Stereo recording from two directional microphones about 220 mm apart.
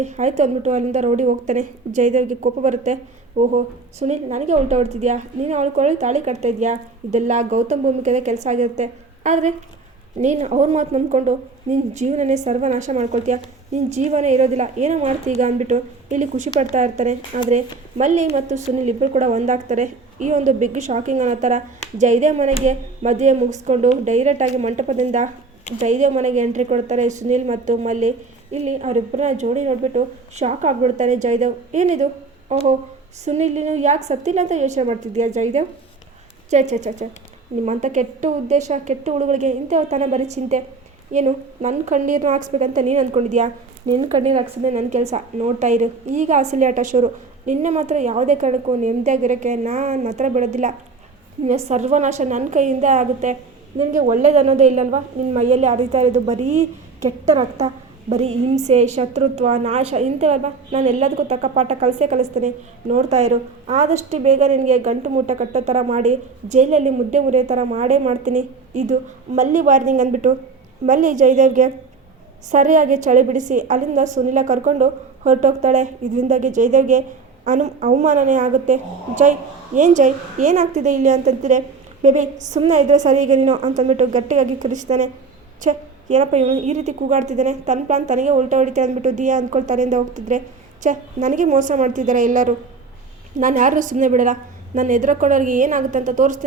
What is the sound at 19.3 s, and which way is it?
A woman's voice, 30° right (ahead or behind).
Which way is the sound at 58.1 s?
30° right (ahead or behind).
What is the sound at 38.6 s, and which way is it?
Speech, 30° right (ahead or behind).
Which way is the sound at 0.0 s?
30° right (ahead or behind).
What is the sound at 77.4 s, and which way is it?
A woman's voice, 35° right (ahead or behind).